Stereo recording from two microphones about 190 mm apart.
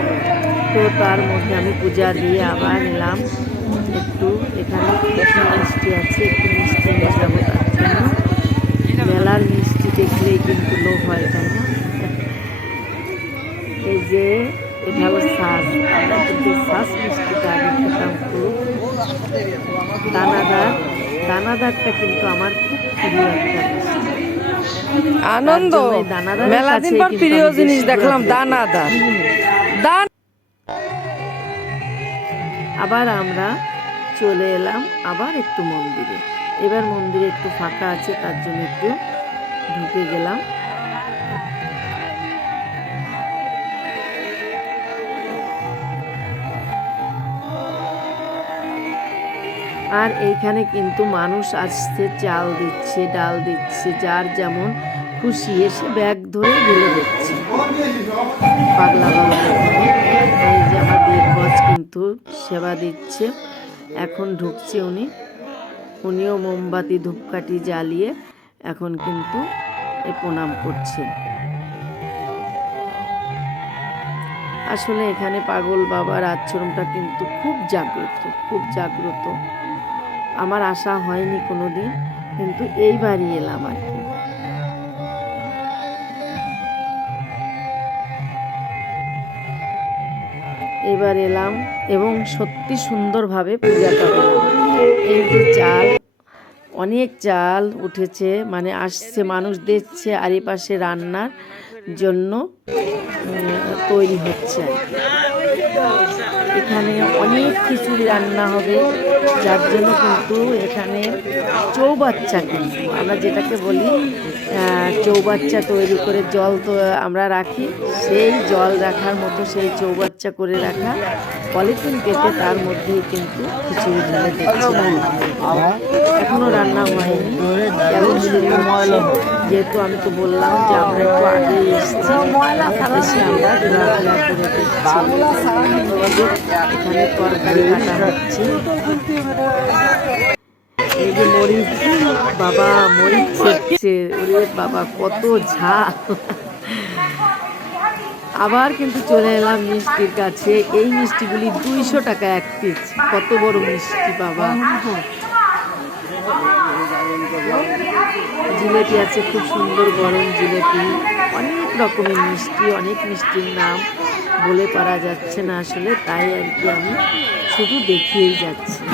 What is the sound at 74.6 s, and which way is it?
Speech, 5° left (ahead or behind).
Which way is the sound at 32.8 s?
5° left (ahead or behind).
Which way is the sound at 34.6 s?
5° left (ahead or behind).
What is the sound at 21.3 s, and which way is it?
Speech, 5° left (ahead or behind).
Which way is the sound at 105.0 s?
65° right (ahead or behind).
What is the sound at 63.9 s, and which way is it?
Speech, 5° left (ahead or behind).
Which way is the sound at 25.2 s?
Centre (ahead or behind).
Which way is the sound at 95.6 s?
Centre (ahead or behind).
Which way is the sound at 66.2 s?
5° left (ahead or behind).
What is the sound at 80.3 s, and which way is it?
Speech, 5° left (ahead or behind).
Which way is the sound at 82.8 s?
5° left (ahead or behind).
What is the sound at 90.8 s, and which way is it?
Speech, 10° left (ahead or behind).